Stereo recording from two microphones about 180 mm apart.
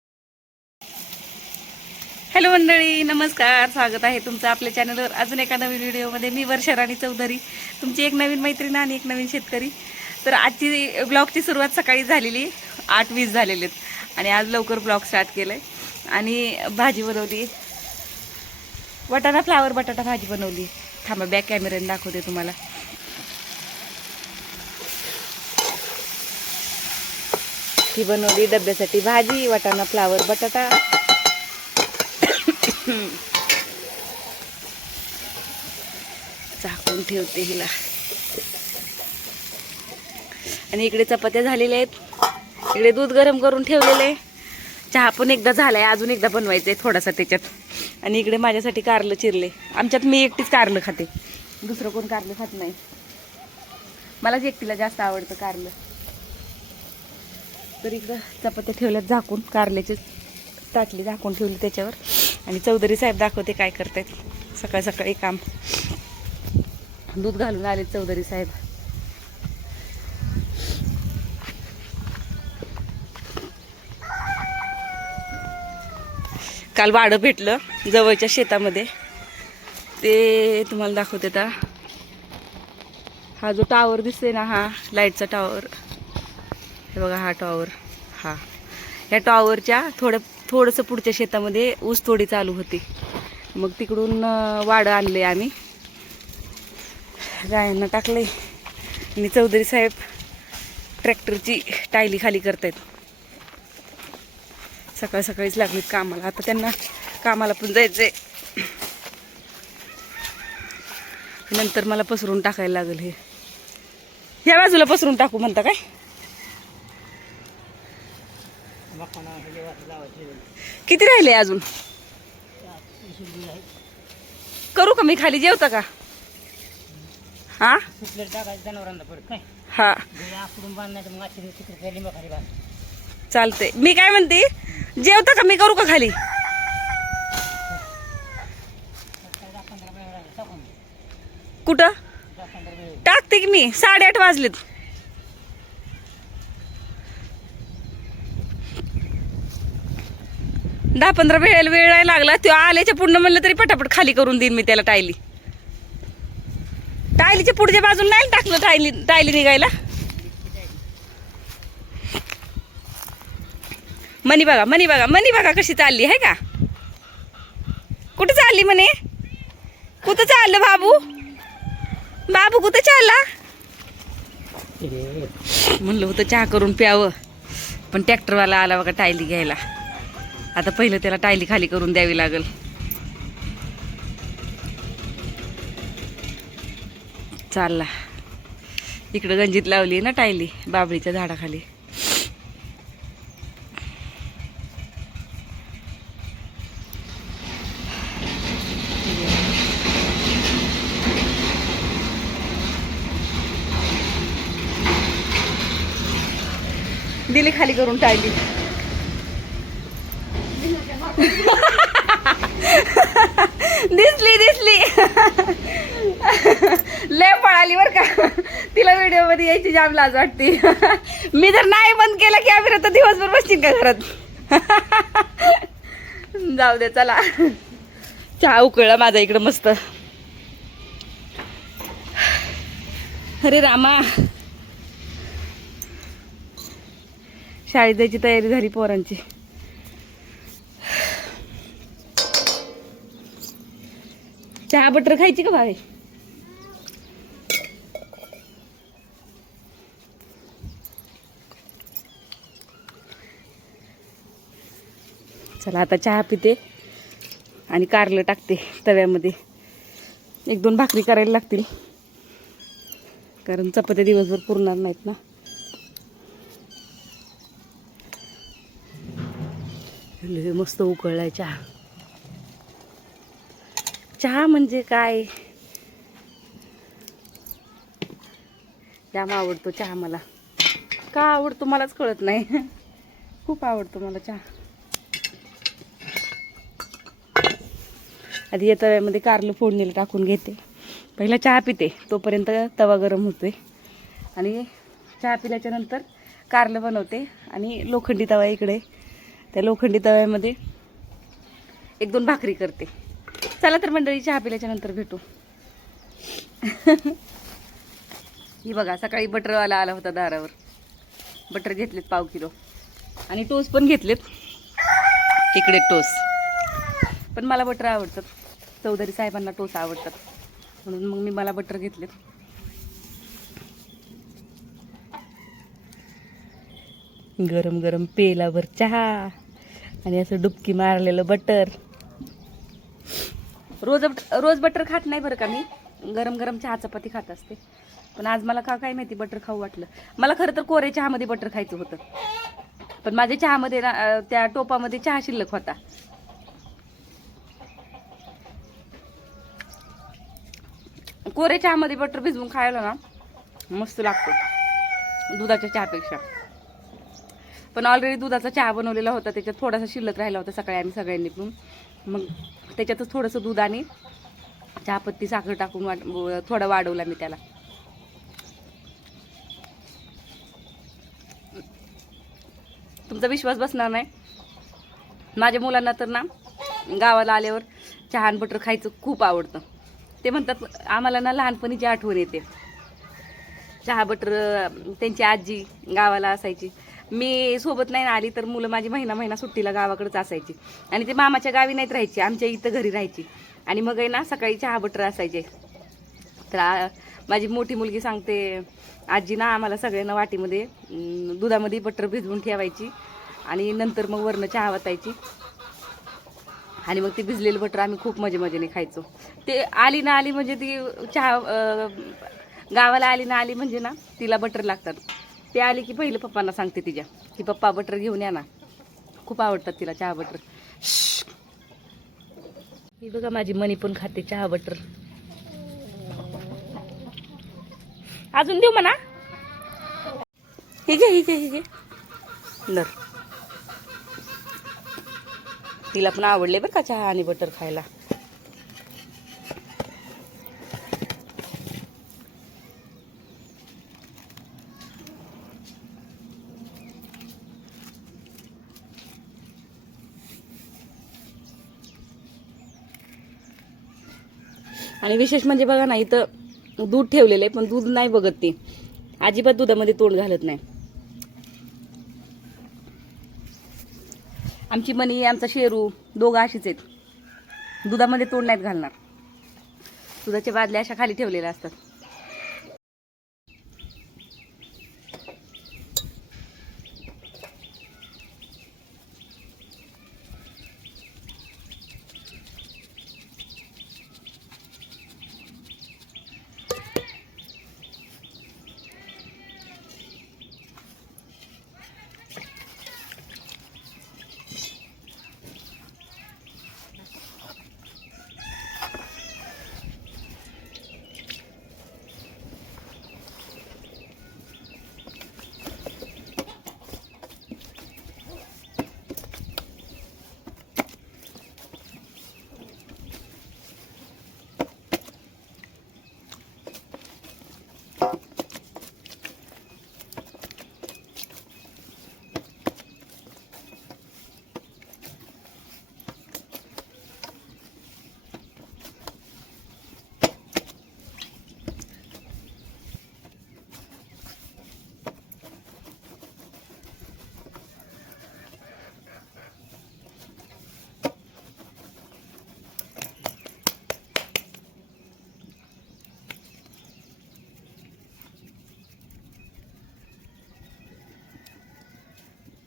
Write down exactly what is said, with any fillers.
Hello मंडळी, नमस्कार. स्वागत आहे तुमचं आपल्या चॅनलवर अजून एका नवीन व्हिडिओमध्ये. मी वर्षा राणी चौधरी, तुमची एक नवीन मैत्रीण आणि एक नवीन शेतकरी. तर आजची ब्लॉगची सुरुवात सकाळी झालेली, आठ वीस झालेले आहेत आणि आज लवकर ब्लॉग स्टार्ट केलं आहे आणि भाजी बनवली. वाटाणा फ्लावर बटाटा भाजी बनवली. थांबा, बॅक कॅमेऱ्याने दाखवते तुम्हाला. ही बनवली डब्यासाठी भाजी, वाटाणा फ्लावर बटाटा. झाकून ठेवते हिला. आणि इकडे चपात्या झालेल्या आहेत. इकडे दूध गरम करून ठेवलेलं आहे. चहा पण एकदा झालाय, अजून एकदा बनवायचंय थोडासा त्याच्यात. आणि इकडे माझ्यासाठी कारलं चिरले. आमच्यात मी एकटीच कारलं खाते, दुसरं कोण कारलं खात नाही. मलाच एकटीला जास्त आवडतं कारलं. तर इकडं चपात्या ठेवल्यात झाकून, कारल्याची ताटली झाकून ठेवली त्याच्यावर. आणि चौधरी साहेब दाखवते काय करतायत सकाळी सकाळी काम. दूध घालून आले चौधरी साहेब. काल वाडं भेटलं जवळच्या शेतामध्ये, ते तुम्हाला दाखवते. आता हा जो टावर दिसते ना, हा लाईटचा टावर, हे बघा हा टॉवर. हा या टॉवरच्या थोडं थोडंसं पुढच्या शेतामध्ये ऊस तोडी चालू होती. मग तिकडून वाडं आणले आम्ही, गायांना टाकले. आणि चौधरी साहेब ट्रॅक्टरची टायली खाली करतायत. सकाळी सकाळीच लागलीत कामाला. आता त्यांना कामाला पण जायचंय, नंतर मला पसरून टाकायला लागेल. हे ह्या बाजूला पसरून टाकू म्हणता काय? किती राहिले अजून? करू का मी खाली? जेवता का? हा हा चालते. मी काय म्हणते, जेवता का? मी करू का खाली? कुठं टाकते की मी? साडेआठ वाजलेत. दहा पंधरा वेळ वेळ नाही लागला. तो आल्याच्या पुढं म्हणलं तरी पटापट खाली करून देईन मी त्याला. टायली टायलीच्या पुढच्या बाजूला नाही टाकलं टायली टायली निघायला. मनी बघा, मनी बघा, मनी बघा कशी चालली आहे का? कुठं चालली म्हणे? कुठं चाललं बाबू? बाबू कुठं चालला? म्हणलं होतं चहा करून प्यावं, पण ट्रॅक्टरवाला आला बघा टायली घ्यायला. आता पहिलं त्याला टायली खाली करून द्यावी लागेल. चालला इकडं गंजीत लावली ना टायली बाबळीच्या झाडाखाली. दिली खाली करून टायली. दिसली दिसली लय पळाली बर का. तिला व्हिडिओ मध्ये यायची जाम लाज वाटते. मी जर नाही बंद केला की आम्ही तर दिवसभर बसतील का घरात? जाऊ दे, चला. चहा उकळला माझा इकडं मस्त. अरे रामा, शाळेत जायची तयारी झाली पोरांची. चहा बटर खायची का भाई? चला आता चहा पिते आणि कारलं टाकते तव्यामध्ये. एक दोन भाकरी करायला लागतील, कारण चपात्या दिवसभर पुरणार नाहीत ना. मस्त उकळलाय चहा. चहा म्हणजे काय, जाम आवडतो चहा मला. का आवडतो मलाच कळत नाही. खूप आवडतो मला चहा. आधी या तव्यामध्ये कारलं फोडणीला टाकून घेते. पहिला चहा पिते, तोपर्यंत तवा गरम होतोय. आणि चहा पिल्याच्या नंतर कारलं बनवते. आणि लोखंडी तवा इकडे, त्या लोखंडी तव्यामध्ये एक दोन भाकरी करते. चला तर मंडळी, चहा पिल्याच्या नंतर भेटू. ही बघा, सकाळी बटरवाला आला होता दारावर. बटर घेतलेत पाव किलो आणि टोस्ट पण घेतलेत. इकडे टोस्ट, पण मला बटर आवडतात. चौधरी साहेबांना टोस्ट आवडतात, म्हणून मग मी मला बटर घेतलेत. गरम गरम पेलावर चहा आणि असं डुबकी मारलेलं बटर. रोज रोज बटर खात नाही बरं का मी. गरम गरम चहा चपाती खात असते. पण आज मला का काय माहिती बटर खाऊ वाटलं. मला खरं तर कोरे चहामध्ये बटर खायचं होतं, पण माझ्या चहामध्ये ना त्या टोपामध्ये चहा शिल्लक होता. कोरे चहामध्ये बटर भिजवून खायला ना मस्त लागतो दुधाच्या चहापेक्षा. पण ऑलरेडी दुधाचा चहा बनवलेला होता, त्याच्यात थोडासा शिल्लक राहिला होता सकाळी आम्ही सगळ्यांनी पिऊन. मग त्याच्यातच थोडंसं दूध आणि चहापत्ती साखर टाकून वाट थोडा वाढवला मी त्याला. तुमचा विश्वास बसणार नाही, माझ्या मुलांना तर ना गावाला आल्यावर चहा आणि बटर खायचं खूप आवडतं. ते म्हणतात आम्हाला ना लहानपणीची आठवण येते. चहा बटर त्यांची आजी गावाला असायची. मी सोबत नाही ना आली तर मुलं माझी महिना महिना सुट्टीला गावाकडेच असायची. आणि ते मामाच्या गावी नाहीत राहायची, आमच्या इथं घरी राहायची. आणि मग आहे ना सकाळी चहा बटर असायचे. तर माझी मोठी मुलगी सांगते, आजी ना आम्हाला सगळ्यांना वाटीमध्ये दुधामध्ये बटर भिजवून ठेवायची आणि नंतर मग वरनं चहा वतायची. आणि मग ती भिजलेलं बटर आम्ही खूप मजे मजेने खायचो. ते आली ना आली म्हणजे ती चहा गावाला आली ना आली म्हणजे ना तिला बटर लागतात. ते आली की पहिलं पप्पांना सांगते तिच्या की पप्पा बटर घेऊन या ना. खूप आवडतात तिला चहा बटर. ही बघा माझी मनी पण खाते चहा बटर. अजून देऊ म्हणा. हे घे हे घे हे घे नर. तिला पण आवडले बरं का चहा आणि बटर खायला. आणि विशेष म्हणजे बघा ना, इथं दूध ठेवलेलं आहे पण दूध नाही बघत ती. अजिबात दुधामध्ये तोंड घालत नाही. आमची मनी आमचा शेरू दोघं अशीच आहेत, दुधामध्ये तोंड नाहीत घालणार. दुधाच्या बादल्या अशा खाली ठेवलेल्या असतात.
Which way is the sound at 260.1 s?
20° right (ahead or behind).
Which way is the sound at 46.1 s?
15° left (ahead or behind).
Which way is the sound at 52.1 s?
20° left (ahead or behind).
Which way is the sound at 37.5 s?
Centre (ahead or behind).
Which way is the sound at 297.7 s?
35° left (ahead or behind).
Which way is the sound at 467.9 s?
15° left (ahead or behind).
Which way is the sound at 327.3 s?
10° right (ahead or behind).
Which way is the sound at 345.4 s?
10° left (ahead or behind).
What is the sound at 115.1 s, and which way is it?
Speech, 10° right (ahead or behind).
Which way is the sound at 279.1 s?
15° left (ahead or behind).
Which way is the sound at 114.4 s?
10° left (ahead or behind).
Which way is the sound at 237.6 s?
10° right (ahead or behind).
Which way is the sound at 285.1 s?
50° left (ahead or behind).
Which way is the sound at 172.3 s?
Centre (ahead or behind).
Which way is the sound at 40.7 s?
5° right (ahead or behind).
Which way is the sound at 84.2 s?
10° left (ahead or behind).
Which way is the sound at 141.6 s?
10° left (ahead or behind).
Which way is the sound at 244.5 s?
50° right (ahead or behind).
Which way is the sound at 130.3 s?
Centre (ahead or behind).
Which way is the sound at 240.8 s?
40° right (ahead or behind).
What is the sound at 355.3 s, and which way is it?
A man's voice, centre (ahead or behind).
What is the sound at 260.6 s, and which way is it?
Speech, 10° right (ahead or behind).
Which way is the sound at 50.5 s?
10° left (ahead or behind).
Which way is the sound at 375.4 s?
5° right (ahead or behind).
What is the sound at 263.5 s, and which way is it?
Speech, 45° right (ahead or behind).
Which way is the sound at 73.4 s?
10° left (ahead or behind).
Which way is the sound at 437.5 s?
20° right (ahead or behind).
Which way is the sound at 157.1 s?
15° left (ahead or behind).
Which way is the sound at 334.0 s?
Centre (ahead or behind).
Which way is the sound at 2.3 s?
5° left (ahead or behind).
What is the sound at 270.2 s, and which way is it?
Speech, 10° right (ahead or behind).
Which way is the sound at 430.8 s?
20° right (ahead or behind).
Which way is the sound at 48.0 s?
Centre (ahead or behind).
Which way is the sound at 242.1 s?
20° right (ahead or behind).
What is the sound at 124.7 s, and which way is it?
Speech, 10° right (ahead or behind).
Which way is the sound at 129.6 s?
15° left (ahead or behind).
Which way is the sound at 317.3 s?
5° left (ahead or behind).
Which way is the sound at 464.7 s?
35° left (ahead or behind).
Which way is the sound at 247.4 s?
40° right (ahead or behind).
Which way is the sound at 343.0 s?
5° left (ahead or behind).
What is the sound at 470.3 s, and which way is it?
Speech, 5° left (ahead or behind).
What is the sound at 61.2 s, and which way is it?
Speech, 10° left (ahead or behind).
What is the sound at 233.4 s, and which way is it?
Speech, 30° right (ahead or behind).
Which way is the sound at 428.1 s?
10° left (ahead or behind).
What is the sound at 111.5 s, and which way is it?
Speech, centre (ahead or behind).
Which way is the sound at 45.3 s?
15° left (ahead or behind).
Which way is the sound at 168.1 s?
5° left (ahead or behind).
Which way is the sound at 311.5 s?
Centre (ahead or behind).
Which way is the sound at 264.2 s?
15° right (ahead or behind).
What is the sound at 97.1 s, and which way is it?
Speech, 10° left (ahead or behind).